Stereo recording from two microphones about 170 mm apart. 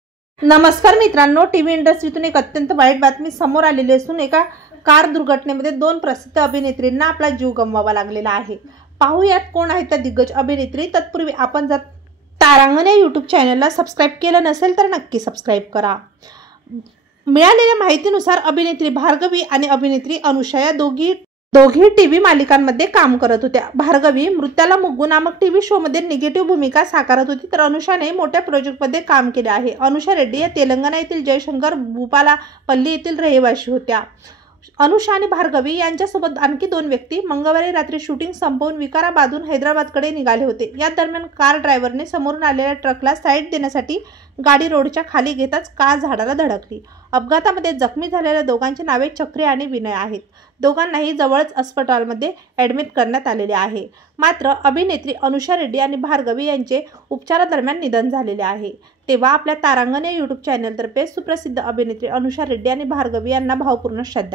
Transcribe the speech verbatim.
नमस्कार मित्रांनो, टीव्ही इंडस्ट्रीतून एक अत्यंत वाईट बातमी समोर आलेली असून एका कार दुर्घटनेमध्ये दोन प्रसिद्ध अभिनेत्रींना आपला जीव गमवावा लागलेला आहे। पाहूयात कोण आहेत त्या दिग्गज अभिनेत्री। तत्पूर्वी आपण जर तारांगण या यूट्यूब चॅनलला सबस्क्राइब केलं नसेल तर नक्की सबस्क्राइब करा। मिळालेल्या माहितीनुसार अभिनेत्री भार्गवी आणि अभिनेत्री अनुषा या दोघी दोघी टीव्ही मालिकांमध्ये काम करत होत्या। भार्गवी मृत्याला मुग्गू नामक टीव्ही शो मध्ये निगेटिव्ह भूमिका साकारत होती, तर अनुषाने मोठ्या प्रोजेक्टमध्ये काम केले आहे। अनुषा रेड्डी या तेलंगणा येथील जयशंकर भूपालापल्ली येथील रहिवासी होत्या। अनुषा आणि भार्गवी यांच्यासोबत आणखी दोन व्यक्ती मंगळवारी रात्री शूटिंग संपवून विकाराबादहून हैदराबादकडे निघाले होते। या दरम्यान कार ड्रायव्हरने समोरून आलेल्या ट्रकला साईड देण्यासाठी गाडी रोडच्या खाली घेताच कार झाडाला धडकली। अपघातामध्ये जखमी झालेल्या दोघांची नावे चक्री आणि विनय आहेत। दोघांनाही जवळच अस्पतालमध्ये ॲडमिट करण्यात आलेले आहे। मात्र अभिनेत्री अनुषा रेड्डी आणि भार्गवी यांचे उपचारादरम्यान निधन झालेले आहे। तेव्हा आपल्या तारांगण या यूट्यूब चॅनलतर्फे सुप्रसिद्ध अभिनेत्री अनुषा रेड्डी आणि भार्गवी यांना भावपूर्ण श्रद्धा।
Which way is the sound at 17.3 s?
25° right (ahead or behind).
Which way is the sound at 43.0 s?
20° right (ahead or behind).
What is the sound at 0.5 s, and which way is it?
Speech, 20° right (ahead or behind).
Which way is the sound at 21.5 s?
20° right (ahead or behind).